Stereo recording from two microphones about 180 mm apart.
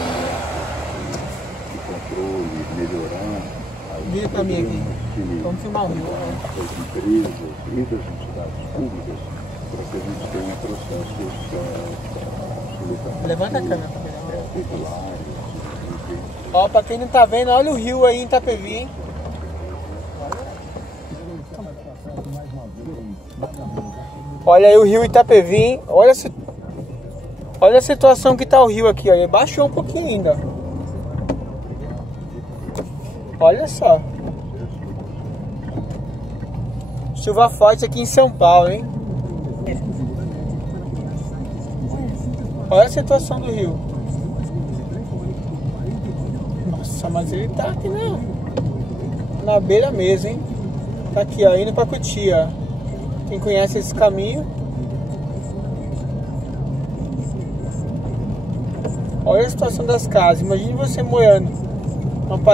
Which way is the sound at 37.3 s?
10° left (ahead or behind).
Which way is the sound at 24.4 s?
Centre (ahead or behind).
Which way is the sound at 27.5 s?
5° left (ahead or behind).